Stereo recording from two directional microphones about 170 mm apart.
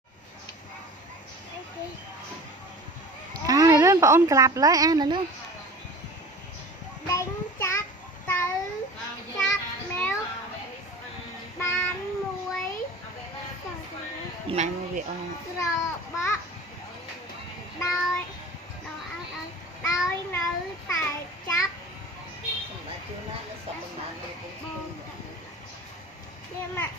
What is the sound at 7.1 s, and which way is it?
Child singing, 15° left (ahead or behind).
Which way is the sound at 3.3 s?
20° right (ahead or behind).